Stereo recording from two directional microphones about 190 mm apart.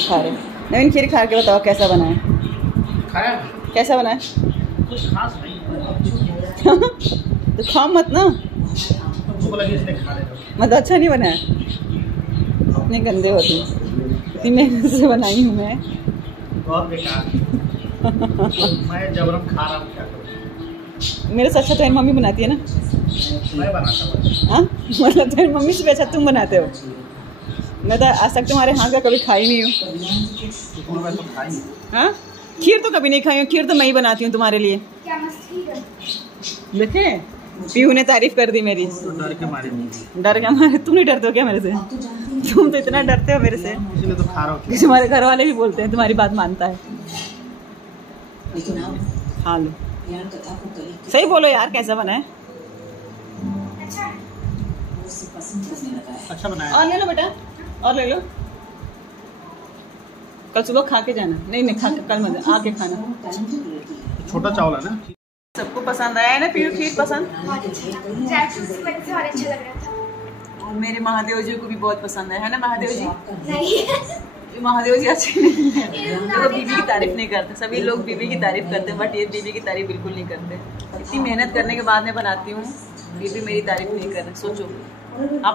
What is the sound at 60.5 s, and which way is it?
A woman's voice, 45° right (ahead or behind).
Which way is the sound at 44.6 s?
20° right (ahead or behind).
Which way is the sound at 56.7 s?
50° right (ahead or behind).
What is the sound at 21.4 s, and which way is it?
A woman's voice, 35° right (ahead or behind).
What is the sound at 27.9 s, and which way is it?
A woman's voice, 35° right (ahead or behind).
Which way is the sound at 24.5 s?
30° right (ahead or behind).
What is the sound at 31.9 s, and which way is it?
A woman's voice, 35° right (ahead or behind).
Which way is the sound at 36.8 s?
60° right (ahead or behind).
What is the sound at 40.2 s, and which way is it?
A woman's voice, 25° right (ahead or behind).